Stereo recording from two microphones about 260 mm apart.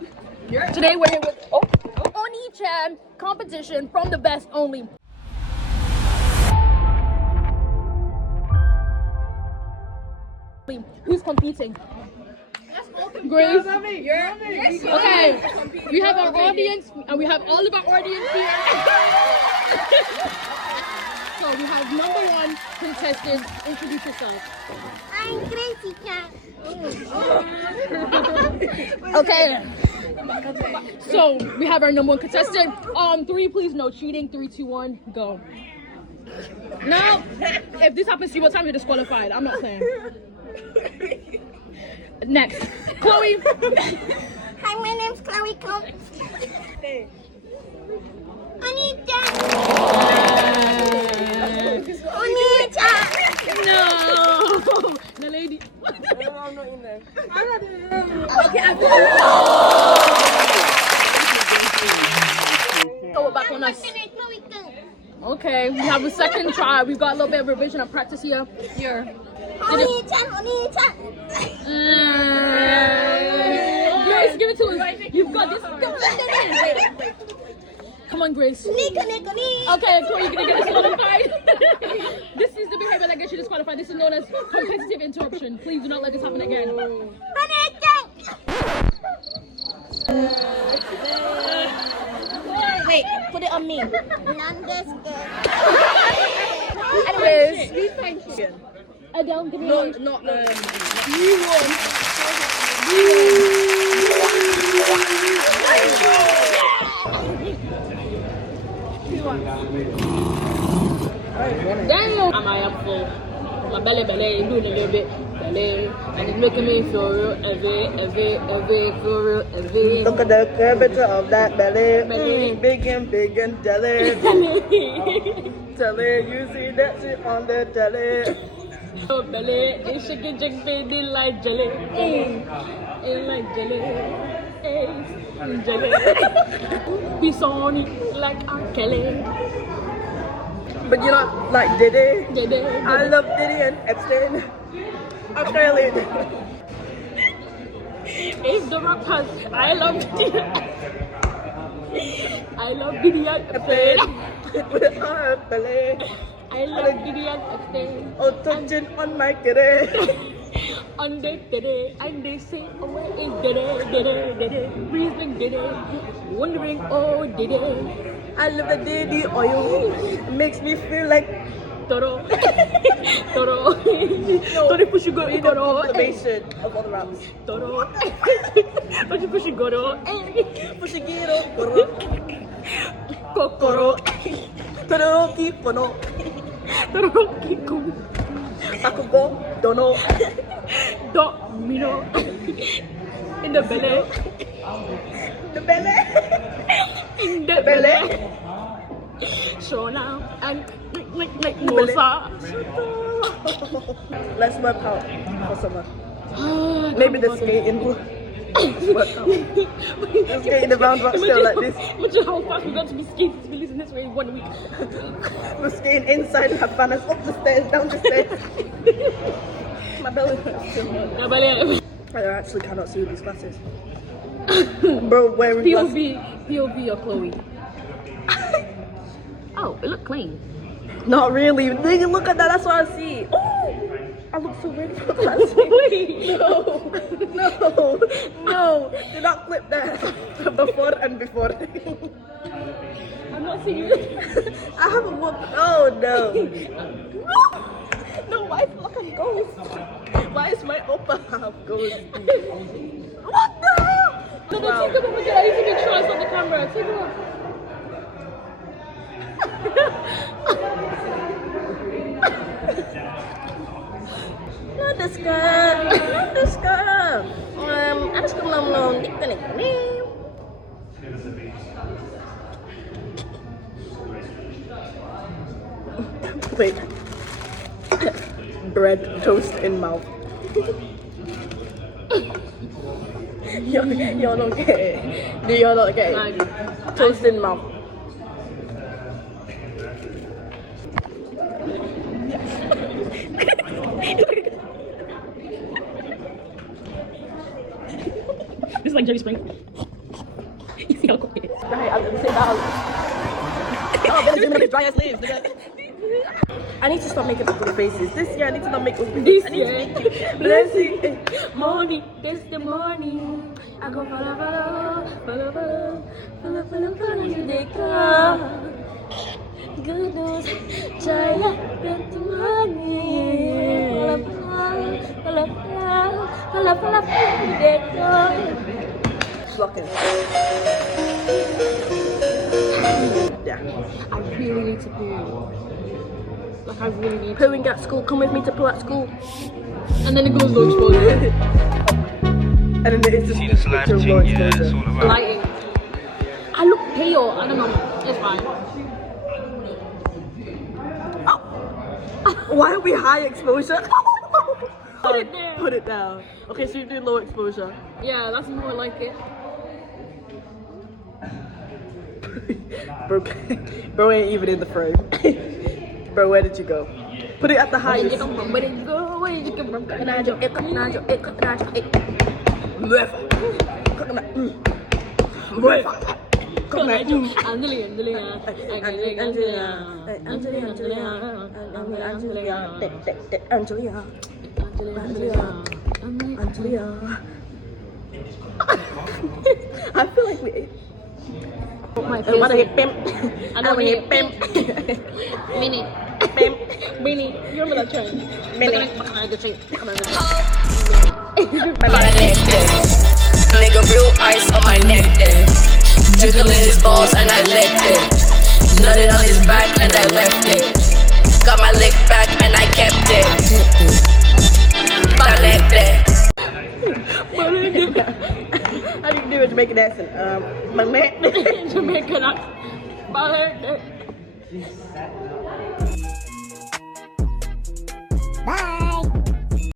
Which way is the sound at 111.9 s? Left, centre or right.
Centre.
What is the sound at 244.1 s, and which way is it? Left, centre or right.
A man's voice, centre.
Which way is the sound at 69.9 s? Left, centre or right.
Right.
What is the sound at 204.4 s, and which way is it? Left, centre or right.
Speech, centre.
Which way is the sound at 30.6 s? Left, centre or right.
Right.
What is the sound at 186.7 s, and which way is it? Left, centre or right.
Speech, centre.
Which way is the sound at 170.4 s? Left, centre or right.
Centre.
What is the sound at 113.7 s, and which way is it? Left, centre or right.
A man's voice, centre.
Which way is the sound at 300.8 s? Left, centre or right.
Right.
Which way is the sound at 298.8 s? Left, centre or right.
Right.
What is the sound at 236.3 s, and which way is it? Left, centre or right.
A woman's voice, centre.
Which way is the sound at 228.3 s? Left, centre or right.
Centre.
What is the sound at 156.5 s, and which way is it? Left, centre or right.
A woman's voice, right.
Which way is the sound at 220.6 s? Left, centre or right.
Centre.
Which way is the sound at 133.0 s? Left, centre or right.
Centre.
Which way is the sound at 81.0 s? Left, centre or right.
Left.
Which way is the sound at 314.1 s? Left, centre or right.
Centre.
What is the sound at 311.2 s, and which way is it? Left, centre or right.
A woman's voice, centre.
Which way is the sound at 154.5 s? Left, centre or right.
Centre.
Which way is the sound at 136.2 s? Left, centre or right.
Centre.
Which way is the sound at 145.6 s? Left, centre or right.
Centre.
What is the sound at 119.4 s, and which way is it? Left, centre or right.
A woman's voice, centre.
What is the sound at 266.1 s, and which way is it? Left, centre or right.
Music, centre.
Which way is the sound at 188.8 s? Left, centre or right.
Centre.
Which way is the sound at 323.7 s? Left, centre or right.
Centre.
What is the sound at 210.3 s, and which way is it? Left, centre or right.
Speech, centre.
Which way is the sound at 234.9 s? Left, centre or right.
Centre.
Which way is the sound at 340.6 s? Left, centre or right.
Centre.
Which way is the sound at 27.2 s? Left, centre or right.
Right.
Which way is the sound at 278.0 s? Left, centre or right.
Centre.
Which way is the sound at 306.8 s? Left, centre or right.
Centre.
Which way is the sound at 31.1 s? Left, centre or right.
Left.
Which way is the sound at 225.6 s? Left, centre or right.
Centre.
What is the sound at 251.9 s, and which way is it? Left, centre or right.
Speech, centre.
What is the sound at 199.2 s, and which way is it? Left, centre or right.
A woman's voice, centre.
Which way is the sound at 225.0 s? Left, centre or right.
Centre.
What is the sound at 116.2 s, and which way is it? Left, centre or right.
Speech, centre.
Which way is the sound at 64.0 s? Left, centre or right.
Right.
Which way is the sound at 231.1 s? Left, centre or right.
Centre.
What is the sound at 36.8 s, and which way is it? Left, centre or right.
A woman's voice, left.